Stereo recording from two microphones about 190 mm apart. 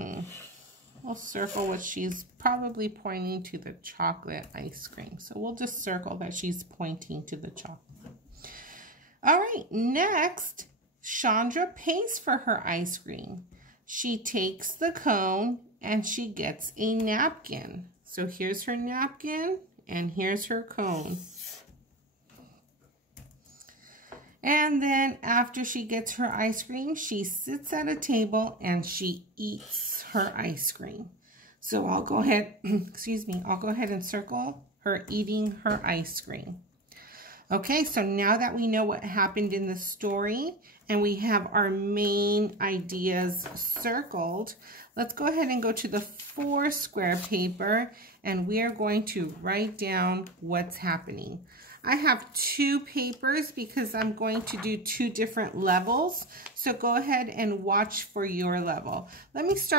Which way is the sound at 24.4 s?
45° right (ahead or behind).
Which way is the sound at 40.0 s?
45° right (ahead or behind).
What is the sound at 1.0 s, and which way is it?
A woman's voice, 45° right (ahead or behind).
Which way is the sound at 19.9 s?
45° right (ahead or behind).